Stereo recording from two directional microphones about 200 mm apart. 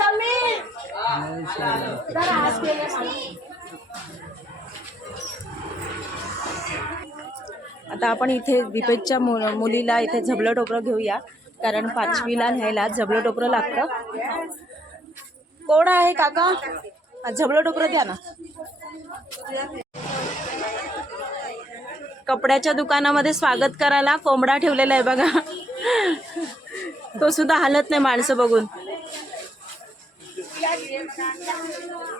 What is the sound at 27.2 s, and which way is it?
A woman's voice, centre (ahead or behind).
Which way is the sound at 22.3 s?
Centre (ahead or behind).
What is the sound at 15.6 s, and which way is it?
Speech, 5° right (ahead or behind).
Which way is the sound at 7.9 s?
5° left (ahead or behind).